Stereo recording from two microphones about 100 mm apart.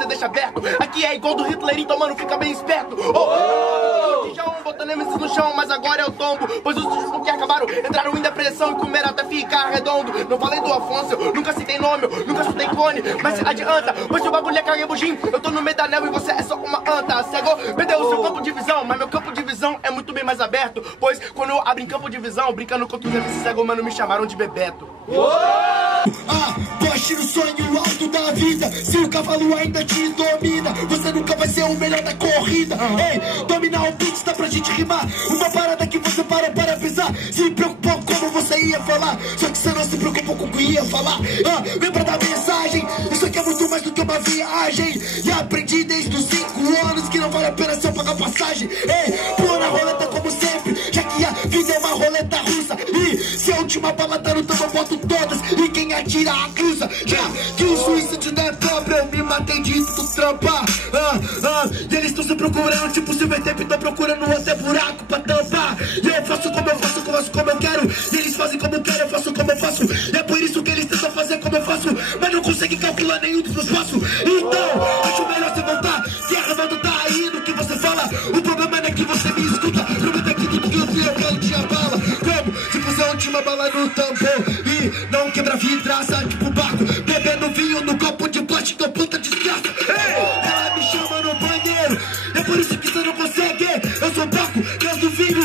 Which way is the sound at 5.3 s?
5° right (ahead or behind).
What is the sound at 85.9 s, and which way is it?
Music, 25° right (ahead or behind).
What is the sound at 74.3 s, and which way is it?
Music, 25° right (ahead or behind).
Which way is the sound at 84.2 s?
25° right (ahead or behind).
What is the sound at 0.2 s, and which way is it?
Speech, 5° right (ahead or behind).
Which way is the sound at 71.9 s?
25° right (ahead or behind).